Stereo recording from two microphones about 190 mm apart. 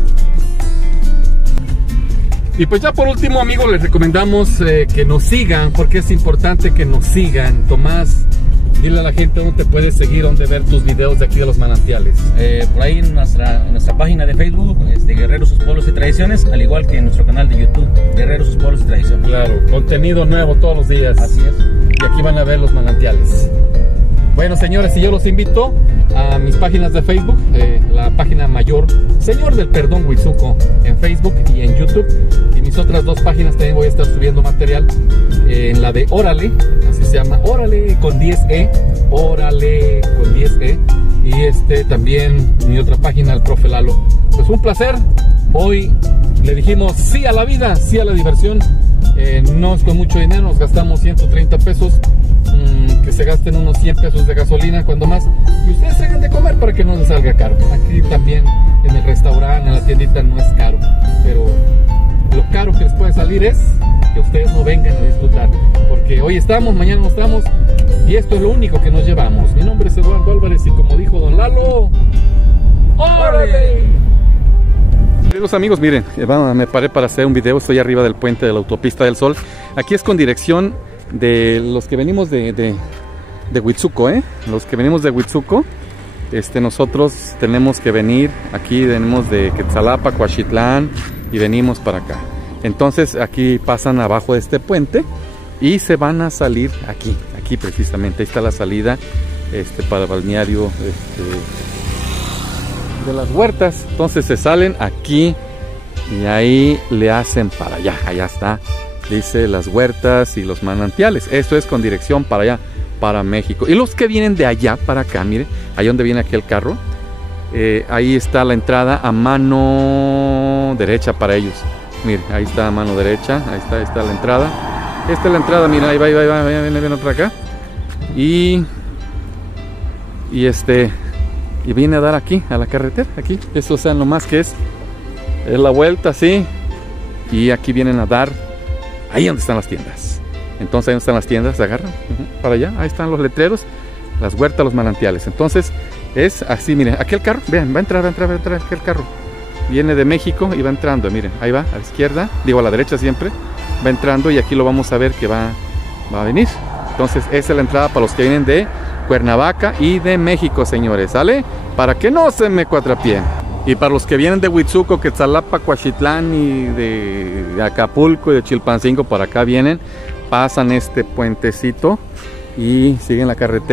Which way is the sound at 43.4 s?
Centre (ahead or behind).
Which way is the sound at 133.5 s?
25° right (ahead or behind).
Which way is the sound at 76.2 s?
20° left (ahead or behind).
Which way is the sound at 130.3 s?
5° right (ahead or behind).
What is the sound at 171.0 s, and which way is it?
Speech, 10° left (ahead or behind).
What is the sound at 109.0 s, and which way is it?
Speech, 20° right (ahead or behind).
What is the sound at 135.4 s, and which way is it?
Speech, 5° right (ahead or behind).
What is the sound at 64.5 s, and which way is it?
Speech, centre (ahead or behind).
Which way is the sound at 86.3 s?
Centre (ahead or behind).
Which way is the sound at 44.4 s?
5° left (ahead or behind).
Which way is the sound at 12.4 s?
Centre (ahead or behind).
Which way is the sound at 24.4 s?
10° left (ahead or behind).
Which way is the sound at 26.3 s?
Centre (ahead or behind).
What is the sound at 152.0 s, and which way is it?
Speech, centre (ahead or behind).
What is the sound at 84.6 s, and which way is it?
Speech, 10° right (ahead or behind).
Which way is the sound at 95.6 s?
5° right (ahead or behind).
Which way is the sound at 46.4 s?
Centre (ahead or behind).